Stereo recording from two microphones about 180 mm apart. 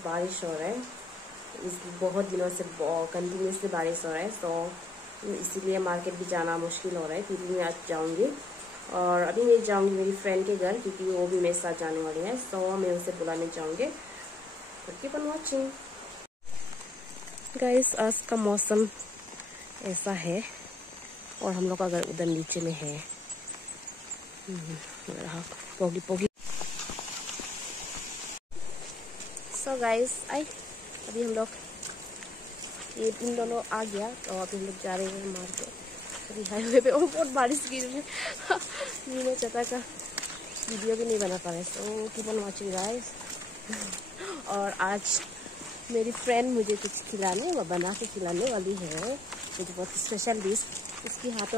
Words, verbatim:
बारिश हो रहा है, इस बहुत दिनों से कंटिन्यूसली बारिश हो रहा है, तो इसीलिए मार्केट भी जाना मुश्किल हो रहा है। फिर भी मैं आज जाऊंगी और अभी मैं जाऊंगी मेरी फ्रेंड के घर, क्योंकि वो भी मेरे साथ जाने वाली है, तो मैं उसे बुलाने जाऊंगी। Keep on watching guys. आज का मौसम ऐसा है और हम लोग का घर उधर नीचे में है, पोगी पोगी। सो गाइस आई अभी हम लोग ये इन दोनों आ गया, तो अभी हम लोग जा रहे हैं मार्केट। अभी हाईवे पे बहुत बारिश गिर रही है, मीनू चाचा का वीडियो भी नहीं बना पा रहे, तो कीप ऑन वाचिंग गाइस। और आज मेरी फ्रेंड मुझे कुछ खिलाने व बना के खिलाने वाली है, मुझे बहुत स्पेशल डिश। उसकी हाथों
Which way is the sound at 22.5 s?
10° right (ahead or behind).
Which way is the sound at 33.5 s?
Centre (ahead or behind).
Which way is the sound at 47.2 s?
20° right (ahead or behind).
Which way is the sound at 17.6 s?
10° right (ahead or behind).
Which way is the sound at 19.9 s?
10° right (ahead or behind).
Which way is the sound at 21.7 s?
5° left (ahead or behind).